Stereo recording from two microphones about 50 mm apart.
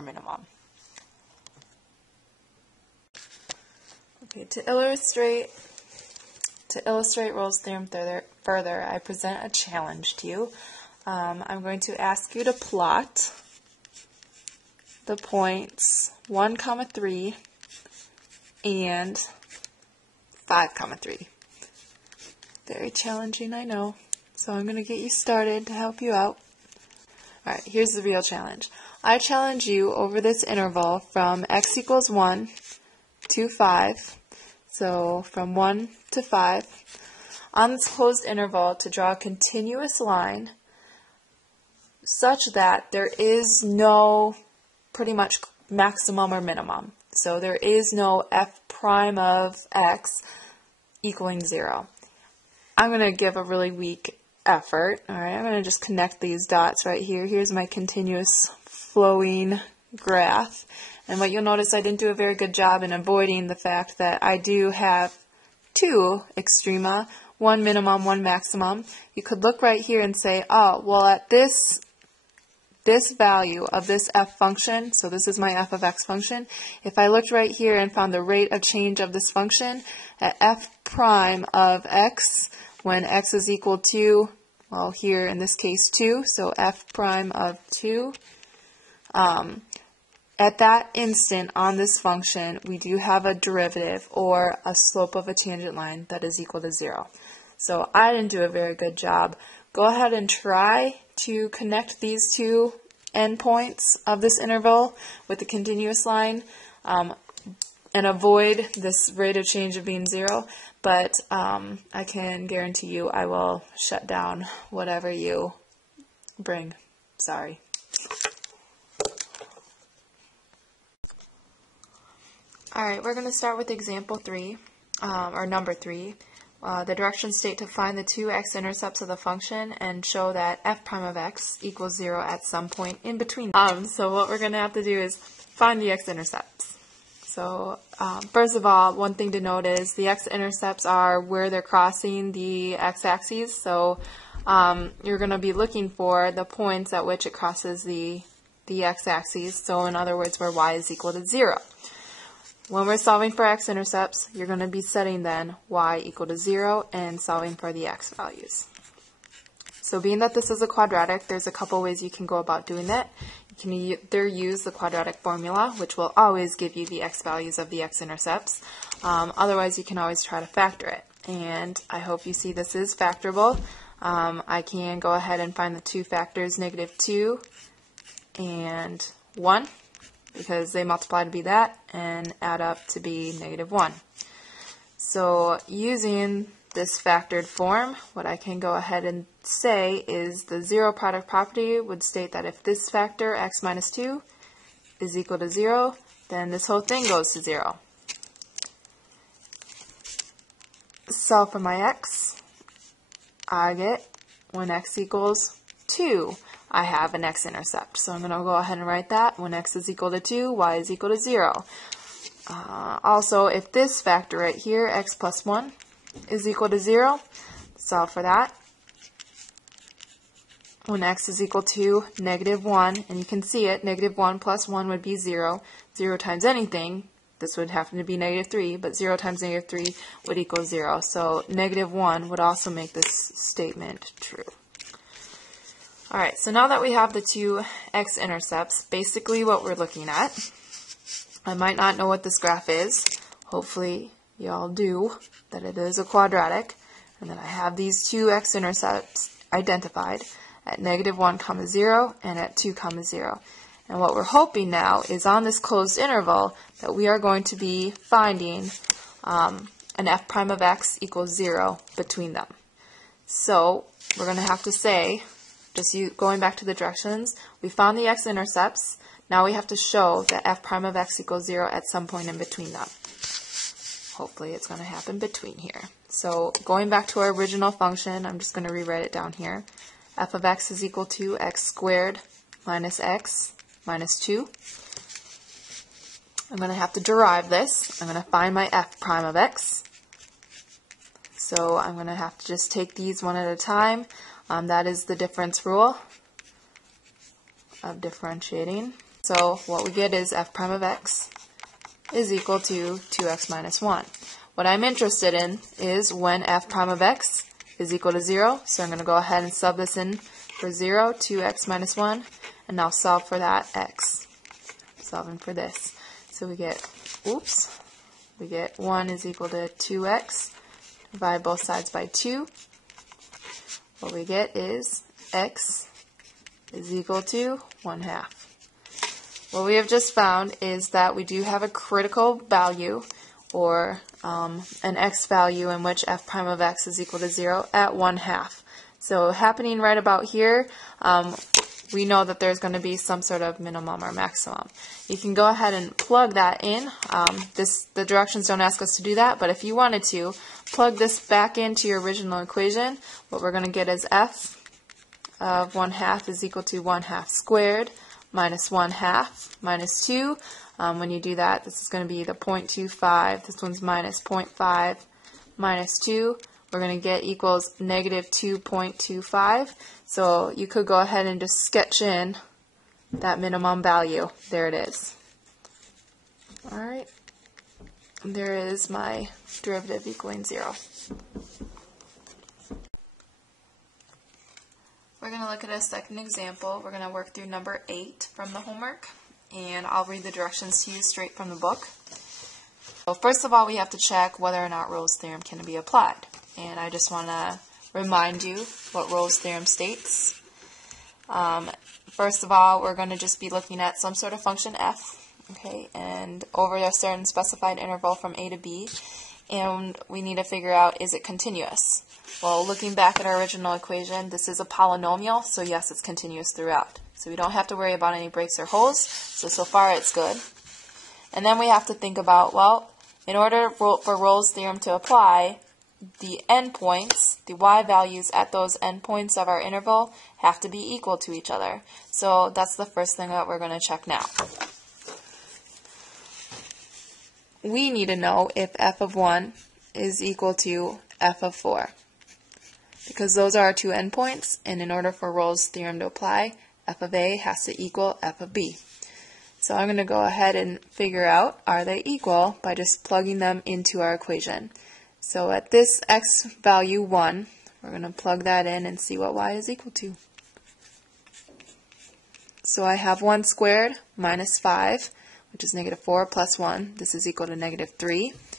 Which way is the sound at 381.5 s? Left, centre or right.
Centre.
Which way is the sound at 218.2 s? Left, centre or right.
Left.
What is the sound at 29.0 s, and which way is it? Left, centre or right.
A woman's voice, left.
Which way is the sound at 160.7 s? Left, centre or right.
Left.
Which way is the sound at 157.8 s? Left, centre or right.
Left.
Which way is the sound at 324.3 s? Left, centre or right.
Centre.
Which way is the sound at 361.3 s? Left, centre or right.
Left.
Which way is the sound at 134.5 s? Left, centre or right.
Left.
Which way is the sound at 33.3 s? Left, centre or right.
Left.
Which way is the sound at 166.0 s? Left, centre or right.
Centre.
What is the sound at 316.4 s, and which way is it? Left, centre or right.
Speech, centre.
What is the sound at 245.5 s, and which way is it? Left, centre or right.
A woman's voice, left.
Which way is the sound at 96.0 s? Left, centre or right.
Left.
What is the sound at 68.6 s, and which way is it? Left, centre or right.
A woman's voice, left.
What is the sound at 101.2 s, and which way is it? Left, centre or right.
A woman's voice, left.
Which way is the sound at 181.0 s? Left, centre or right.
Centre.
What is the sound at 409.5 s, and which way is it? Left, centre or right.
Speech, centre.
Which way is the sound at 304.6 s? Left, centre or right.
Centre.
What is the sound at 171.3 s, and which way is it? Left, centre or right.
Speech, left.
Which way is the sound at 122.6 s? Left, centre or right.
Left.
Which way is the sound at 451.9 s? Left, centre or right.
Left.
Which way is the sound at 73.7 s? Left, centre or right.
Left.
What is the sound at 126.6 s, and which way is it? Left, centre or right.
A woman's voice, left.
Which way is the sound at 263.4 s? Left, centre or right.
Centre.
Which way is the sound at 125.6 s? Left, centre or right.
Left.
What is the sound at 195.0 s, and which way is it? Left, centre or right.
Speech, left.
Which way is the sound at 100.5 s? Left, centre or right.
Left.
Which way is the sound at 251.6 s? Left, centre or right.
Left.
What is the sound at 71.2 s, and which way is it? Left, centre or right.
A woman's voice, left.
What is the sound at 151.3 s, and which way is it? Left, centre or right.
Speech, left.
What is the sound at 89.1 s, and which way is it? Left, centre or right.
Speech, left.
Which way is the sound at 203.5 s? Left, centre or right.
Left.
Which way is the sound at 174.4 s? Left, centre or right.
Left.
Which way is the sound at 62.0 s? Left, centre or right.
Left.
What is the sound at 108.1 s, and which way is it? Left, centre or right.
A woman's voice, left.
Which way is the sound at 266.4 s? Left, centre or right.
Left.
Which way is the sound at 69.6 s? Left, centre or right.
Left.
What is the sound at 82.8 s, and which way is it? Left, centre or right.
Speech, left.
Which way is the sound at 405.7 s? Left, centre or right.
Centre.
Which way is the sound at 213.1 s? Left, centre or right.
Centre.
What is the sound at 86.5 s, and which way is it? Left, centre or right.
Speech, left.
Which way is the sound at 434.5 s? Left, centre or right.
Centre.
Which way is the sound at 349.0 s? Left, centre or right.
Centre.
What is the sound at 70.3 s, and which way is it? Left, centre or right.
Speech, left.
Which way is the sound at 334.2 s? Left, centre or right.
Centre.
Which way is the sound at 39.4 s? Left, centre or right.
Left.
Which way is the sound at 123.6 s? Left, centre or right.
Left.